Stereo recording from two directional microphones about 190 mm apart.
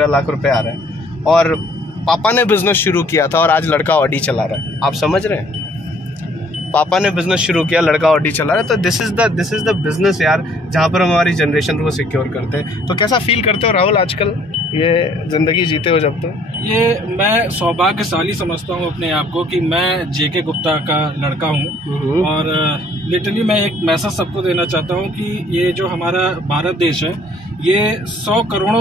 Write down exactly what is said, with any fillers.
लाख रुपए आ रहे हैं और पापा ने बिजनेस शुरू किया था और आज लड़का ऑडी चला रहा है। आप समझ रहे हैं? पापा ने बिजनेस शुरू किया, लड़का ऑडी चला रहा है। तो this is the this is the business यार, जहाँ पर हम हमारी जनरेशन को सिक्योर करते हैं। तो कैसा फील करते हो राहुल आजकल ये ज़िंदगी जीते हो जब? तो ये मैं सौभाग्यशाली समझता हूँ अपने आप को कि मैं जेके गुप्ता का लड़का हूँ। और लिटरली मैं एक मैसेज सबको देना चाहता हूँ कि ये जो हमारा भारत देश है ये सौ करोड़ों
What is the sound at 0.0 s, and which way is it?
A man's voice, 5° left (ahead or behind).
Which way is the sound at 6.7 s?
10° left (ahead or behind).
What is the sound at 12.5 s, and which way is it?
Speech, 20° left (ahead or behind).